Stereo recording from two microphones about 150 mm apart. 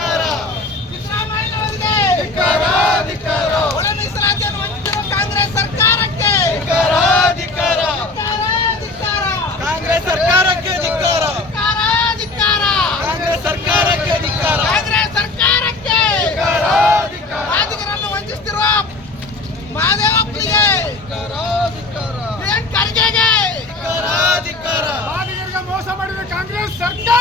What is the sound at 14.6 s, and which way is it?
Vehicle, 5° left (ahead or behind).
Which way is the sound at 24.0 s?
10° right (ahead or behind).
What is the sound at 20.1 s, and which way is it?
Vehicle, 15° left (ahead or behind).